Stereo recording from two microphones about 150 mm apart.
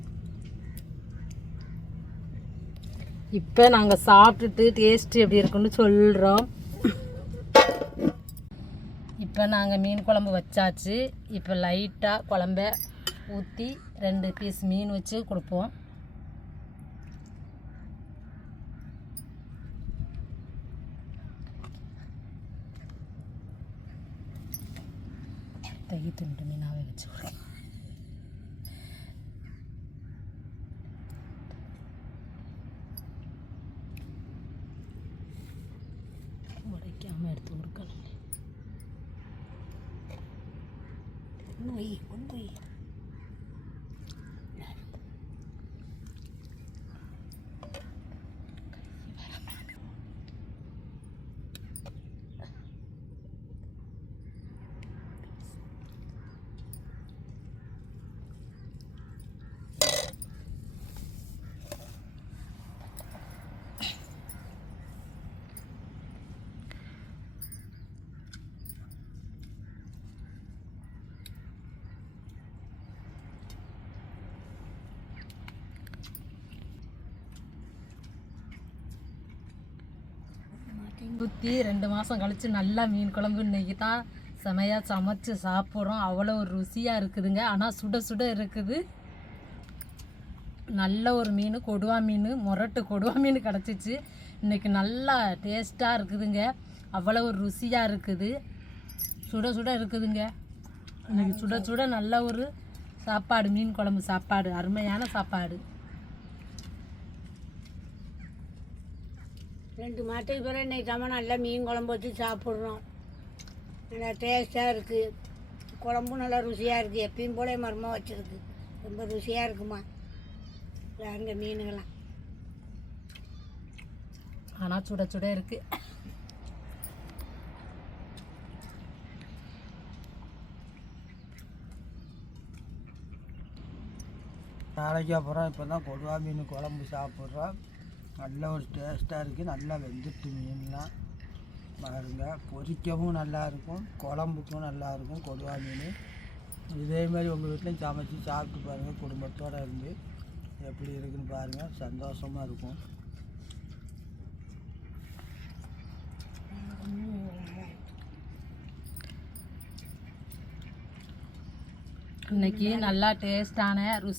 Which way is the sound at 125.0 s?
50° left (ahead or behind).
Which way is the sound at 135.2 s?
15° left (ahead or behind).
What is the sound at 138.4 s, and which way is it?
Speech, 40° left (ahead or behind).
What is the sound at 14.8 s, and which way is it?
Speech, 5° left (ahead or behind).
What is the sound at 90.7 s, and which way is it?
A woman's voice, 5° right (ahead or behind).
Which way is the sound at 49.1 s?
25° left (ahead or behind).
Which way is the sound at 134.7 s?
35° left (ahead or behind).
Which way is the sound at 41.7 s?
10° right (ahead or behind).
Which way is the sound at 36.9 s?
40° left (ahead or behind).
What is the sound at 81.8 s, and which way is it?
A woman's voice, 30° left (ahead or behind).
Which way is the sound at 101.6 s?
10° right (ahead or behind).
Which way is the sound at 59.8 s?
45° left (ahead or behind).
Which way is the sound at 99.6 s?
10° right (ahead or behind).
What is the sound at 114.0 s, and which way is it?
A woman's voice, 25° left (ahead or behind).